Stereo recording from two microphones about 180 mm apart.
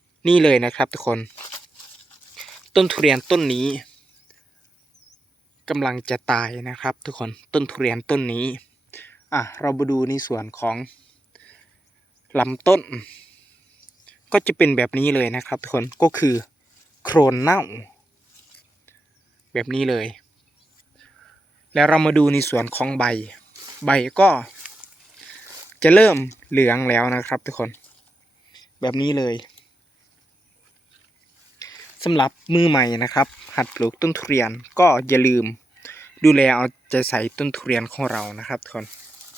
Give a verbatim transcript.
นี่เลยนะครับทุกคนต้นทุเรียนต้นนี้กำลังจะตายนะครับทุกคนต้นทุเรียนต้นนี้อ่ะเรามาดูในส่วนของลำต้นก็จะเป็นแบบนี้เลยนะครับทุกคนก็คือโคลนเน่าแบบนี้เลยแล้วเรามาดูในส่วนของใบใบก็จะเริ่มเหลืองแล้วนะครับทุกคนแบบนี้เลยสำหรับมือใหม่นะครับหัดปลูกต้นทุเรียนก็อย่าลืมดูแลเอาใจใส่ต้นทุเรียนของเรานะครับทุกคน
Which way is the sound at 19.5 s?
5° left (ahead or behind).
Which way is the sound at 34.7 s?
15° left (ahead or behind).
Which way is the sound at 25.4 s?
15° right (ahead or behind).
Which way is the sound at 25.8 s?
10° left (ahead or behind).